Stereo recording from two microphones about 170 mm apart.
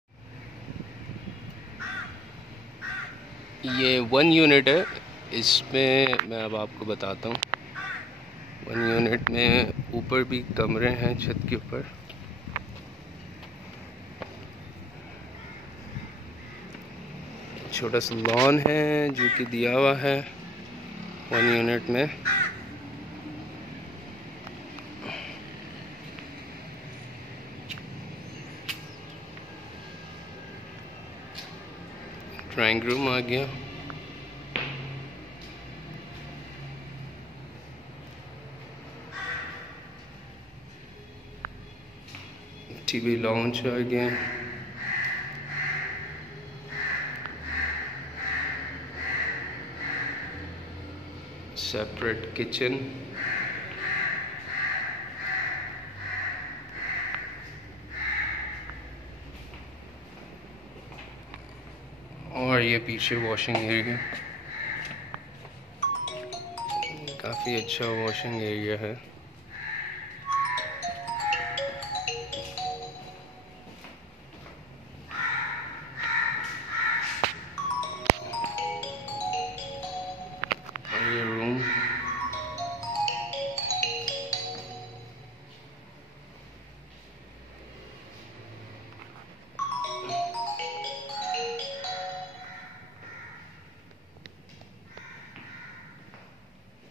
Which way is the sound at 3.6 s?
Centre (ahead or behind).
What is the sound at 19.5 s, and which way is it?
Speech, 5° left (ahead or behind).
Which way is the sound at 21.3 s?
Centre (ahead or behind).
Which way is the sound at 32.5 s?
5° left (ahead or behind).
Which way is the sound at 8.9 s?
20° left (ahead or behind).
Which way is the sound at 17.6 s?
20° left (ahead or behind).